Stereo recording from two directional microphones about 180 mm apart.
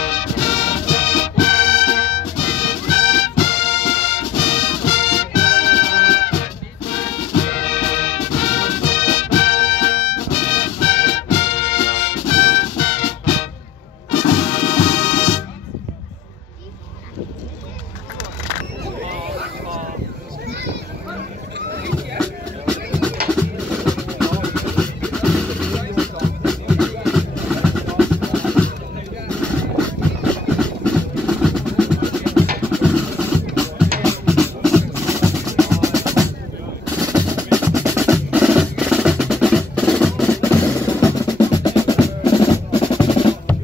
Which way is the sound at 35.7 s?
15° right (ahead or behind).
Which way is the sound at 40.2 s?
10° left (ahead or behind).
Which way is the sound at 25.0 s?
Centre (ahead or behind).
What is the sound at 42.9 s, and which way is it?
Percussion, 25° left (ahead or behind).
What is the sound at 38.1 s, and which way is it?
Percussion, 5° right (ahead or behind).